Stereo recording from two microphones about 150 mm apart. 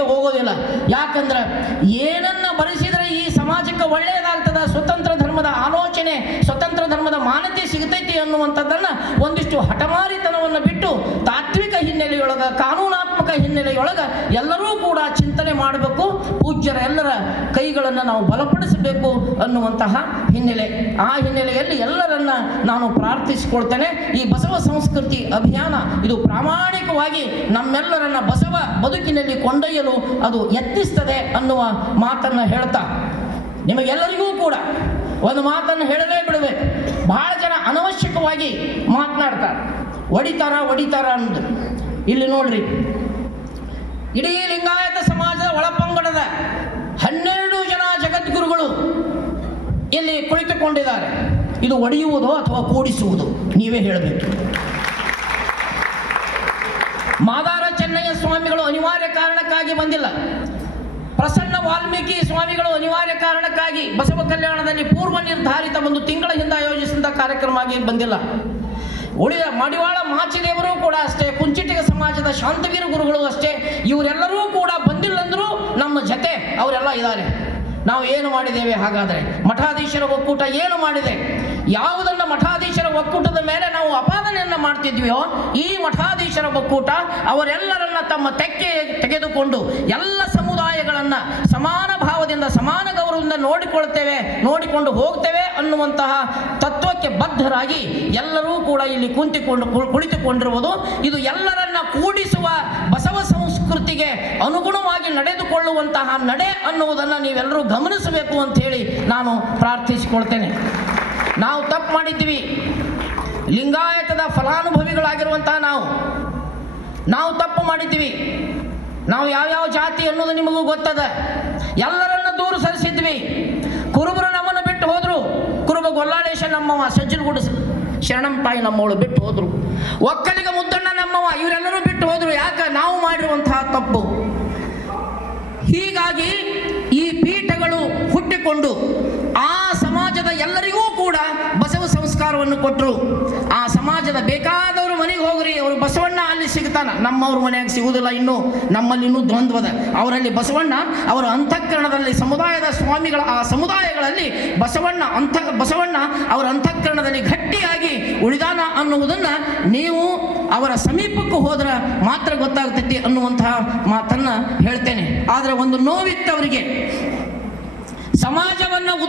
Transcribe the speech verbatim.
ಹೋಗೋದಿಲ್ಲ. ಯಾಕಂದ್ರೆ ಏನನ್ನ ಬರೆಸಿದ್ರೆ ಈ ಸಮಾಜಕ್ಕೆ ಒಳ್ಳೆಯದಾಗ್ತದ, ಸ್ವತಂತ್ರ ಧರ್ಮದ ಆಲೋಚನೆ, ಸ್ವತಂತ್ರ ಧರ್ಮದ ಮಾನ್ಯತೆ ಸಿಗತೈತಿ ಅನ್ನುವಂಥದ್ದನ್ನ ಒಂದಿಷ್ಟು ಹಠಮಾರಿತನವನ್ನು ಬಿಟ್ಟು ತಾತ್ವಿಕ ಹಿನ್ನೆಲೆಯೊಳಗ, ಕಾನೂನಾತ್ಮಕ ಹಿನ್ನೆಲೆಯೊಳಗ ಎಲ್ಲರೂ ಕೂಡ ಚಿಂತನೆ ಮಾಡಬೇಕು. ಪೂಜ್ಯರ ಎಲ್ಲರ ಕೈಗಳನ್ನು ನಾವು ಬಲಪಡಿಸಬೇಕು ಅನ್ನುವಂತಹ ಹಿನ್ನೆಲೆ. ಆ ಹಿನ್ನೆಲೆಯಲ್ಲಿ ಎಲ್ಲರನ್ನ ನಾನು ಪ್ರಾರ್ಥಿಸಿಕೊಳ್ತೇನೆ. ಈ ಬಸವ ಸಂಸ್ಕೃತಿ ಅಭಿಯಾನ ಇದು ಪ್ರಾಮಾಣಿಕವಾಗಿ ನಮ್ಮೆಲ್ಲರನ್ನ ಬಸವ ಬದುಕಿನಲ್ಲಿ ಕೊಂಡೊಯ್ಯಲು ಅದು ಯತ್ನಿಸ್ತದೆ ಅನ್ನುವ ಮಾತನ್ನು ಹೇಳ್ತಾ ನಿಮಗೆಲ್ಲರಿಗೂ ಕೂಡ ಒಂದು ಮಾತನ್ನು ಹೇಳಲೇ ಬಿಡಬೇಕು. ಬಹಳ ಜನ ಅನವಶ್ಯಕವಾಗಿ ಮಾತನಾಡ್ತಾರೆ, ಒಡಿತಾರ ಒಡಿತಾರ ಅನ್ನೋದು. ಇಲ್ಲಿ ನೋಡ್ರಿ, ಇಡೀ ಲಿಂಗಾಯತ ಸಮಾಜದ ಒಳಪಂಗಡದ ಹನ್ನೆರಡು ಜನ ಜಗದ್ಗುರುಗಳು ಇಲ್ಲಿ ಕುಳಿತುಕೊಂಡಿದ್ದಾರೆ. ಇದು ಒಡೆಯುವುದು ಅಥವಾ ಕೂಡಿಸುವುದು ನೀವೇ ಹೇಳಬೇಕು. ಮಾದಾರ ಚೆನ್ನಯ್ಯ ಸ್ವಾಮಿಗಳು ಅನಿವಾರ್ಯ ಕಾರಣಕ್ಕಾಗಿ ಬಂದಿಲ್ಲ. ಪ್ರಸನ್ನ ವಾಲ್ಮೀಕಿ ಸ್ವಾಮಿಗಳು ಅನಿವಾರ್ಯ ಕಾರಣಕ್ಕಾಗಿ ಬಸವ ಕಲ್ಯಾಣದಲ್ಲಿ ಪೂರ್ವ ನಿರ್ಧಾರಿತ ಒಂದು ತಿಂಗಳ ಹಿಂದೆ ಆಯೋಜಿಸಿದ ಕಾರ್ಯಕ್ರಮ ಆಗಿ ಬಂದಿಲ್ಲ. ಉಳಿದ ಮಡಿವಾಳ ಮಾಚಿದೇವರು ಕೂಡ ಅಷ್ಟೇ, ಕುಂಚಿಟಿಗ ಸಮಾಜದ ಶಾಂತವೀರ ಗುರುಗಳು ಅಷ್ಟೇ. ಇವರೆಲ್ಲರೂ ಕೂಡ ಬಂದಿಲ್ಲಂದ್ರೂ ನಮ್ಮ ಜೊತೆ ಅವರೆಲ್ಲ ಇದ್ದಾರೆ. ನಾವು ಏನು ಮಾಡಿದ್ದೇವೆ? ಹಾಗಾದರೆ ಮಠಾಧೀಶರ ಒಕ್ಕೂಟ ಏನು ಮಾಡಿದೆ? ಯಾವುದನ್ನು ಮಠಾಧೀಶರ ಒಕ್ಕೂಟದ ಮೇಲೆ ನಾವು ಅಪಾದನೆಯನ್ನು ಮಾಡ್ತಿದ್ವಿಯೋ ಈ ಮಠಾಧೀಶರ ಒಕ್ಕೂಟ ಅವರೆಲ್ಲರನ್ನ ತಮ್ಮ ತೆಕ್ಕೆ ತೆಗೆದುಕೊಂಡು ಎಲ್ಲ ಸಮುದಾಯಗಳನ್ನು ಸಮಾನ ಭಾವದಿಂದ, ಸಮಾನ ಗೌರವದಿಂದ ನೋಡಿಕೊಳ್ತೇವೆ, ನೋಡಿಕೊಂಡು ಹೋಗ್ತೇವೆ ಅನ್ನುವಂತಹ ತತ್ವಕ್ಕೆ ಬದ್ಧರಾಗಿ ಎಲ್ಲರೂ ಕೂಡ ಇಲ್ಲಿ ಕುಂತಿಕೊಂಡು ಕುಳಿತುಕೊಂಡಿರುವುದು ಇದು ಎಲ್ಲರನ್ನ ಕೂಡಿಸುವ ಬಸವ ಸಂಸ್ಕೃತಿಗೆ ಅನುಗುಣವಾಗಿ ನಡೆದುಕೊಳ್ಳುವಂತಹ ನಡೆ ಅನ್ನುವುದನ್ನು ನೀವೆಲ್ಲರೂ ಗಮನಿಸಬೇಕು ಅಂತ ಹೇಳಿ ನಾನು ಪ್ರಾರ್ಥಿಸಿಕೊಳ್ತೇನೆ. ನಾವು ತಪ್ಪು ಮಾಡಿದ್ದೀವಿ. ಲಿಂಗಾಯತದ ಫಲಾನುಭವಿಗಳಾಗಿರುವಂತಹ ನಾವು ನಾವು ತಪ್ಪು ಮಾಡಿದ್ದೀವಿ. ನಾವು ಯಾವ್ಯಾವ ಜಾತಿ ಅನ್ನೋದು ನಿಮಗೂ ಗೊತ್ತದ. ಎಲ್ಲರನ್ನ ದೂರ ಸರಿಸಿದ್ವಿ. ಕುರುಬರು ನಮ್ಮನ್ನು ಬಿಟ್ಟು ಹೋದ್ರು. ಕುರುಬ ಗೊಲ್ಲಾಳೇಶ ನಮ್ಮವ, ಸಜ್ಜನಗೂಡ ಶರಣಂತಾಯಿ ನಮ್ಮವಳು ಬಿಟ್ಟು ಹೋದ್ರು. ಒಕ್ಕಲಿಗ ಮುದ್ದಣ್ಣ ನಮ್ಮವ, ಇವರೆಲ್ಲರೂ ಬಿಟ್ಟು ಹೋದ್ರು. ಯಾಕೆ? ನಾವು ಮಾಡಿರುವಂತಹ ತಪ್ಪು. ಹೀಗಾಗಿ ಈ ಪೀಠಗಳು ಹುಟ್ಟಿಕೊಂಡು ಆ ಸಮಾಜದ ಎಲ್ಲರಿಗೂ ಕೂಡ ಬಸವ ಸಂಸ್ಕಾರವನ್ನು ಕೊಟ್ಟರು. ಆ ಸಮಾಜದ ಬೇಕಾದವರು ಮನೆಗೆ ಹೋಗ್ರಿ, ಅವರು ಬಸವಣ್ಣ ಅಲ್ಲಿ ಸಿಗ್ತಾನ, ನಮ್ಮವ್ರ ಮನೆಯಾಗ ಸಿಗುವುದಿಲ್ಲ. ಇನ್ನು ನಮ್ಮಲ್ಲಿ ಇನ್ನೂ ದ್ವಂದ್ವದ. ಅವರಲ್ಲಿ ಬಸವಣ್ಣ ಅವರ ಅಂತಃಕರಣದಲ್ಲಿ, ಸಮುದಾಯದ ಸ್ವಾಮಿಗಳ ಆ ಸಮುದಾಯಗಳಲ್ಲಿ ಬಸವಣ್ಣ ಅಂಥ ಬಸವಣ್ಣ ಅವರ ಅಂತಃಕರಣದಲ್ಲಿ ಗಟ್ಟಿಯಾಗಿ ಉಳಿದಾನ ಅನ್ನುವುದನ್ನು ನೀವು ಅವರ ಸಮೀಪಕ್ಕೂ ಹೋದ್ರೆ ಮಾತ್ರ ಗೊತ್ತಾಗ್ತೈತಿ ಅನ್ನುವಂತಹ ಮಾತನ್ನು ಹೇಳ್ತೇನೆ. ಆದರೆ ಒಂದು ನೋವಿತ್ತವರಿಗೆ, ಸಮಾಜವನ್ನು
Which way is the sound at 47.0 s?
25° right (ahead or behind).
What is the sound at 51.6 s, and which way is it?
A man's voice, 25° right (ahead or behind).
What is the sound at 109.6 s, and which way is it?
A man's voice, 20° right (ahead or behind).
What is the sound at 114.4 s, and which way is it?
A man's voice, 20° right (ahead or behind).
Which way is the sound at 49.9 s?
30° right (ahead or behind).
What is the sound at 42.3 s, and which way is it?
A man's voice, 30° right (ahead or behind).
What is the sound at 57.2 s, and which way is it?
A man's voice, 25° right (ahead or behind).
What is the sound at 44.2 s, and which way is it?
Music, 25° right (ahead or behind).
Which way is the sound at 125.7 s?
20° right (ahead or behind).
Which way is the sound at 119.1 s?
20° right (ahead or behind).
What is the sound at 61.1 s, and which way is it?
A man's voice, 25° right (ahead or behind).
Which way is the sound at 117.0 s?
20° right (ahead or behind).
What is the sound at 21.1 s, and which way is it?
A man's voice, 20° right (ahead or behind).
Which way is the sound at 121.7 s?
20° right (ahead or behind).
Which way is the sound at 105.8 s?
20° right (ahead or behind).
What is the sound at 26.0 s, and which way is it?
A man's voice, 25° right (ahead or behind).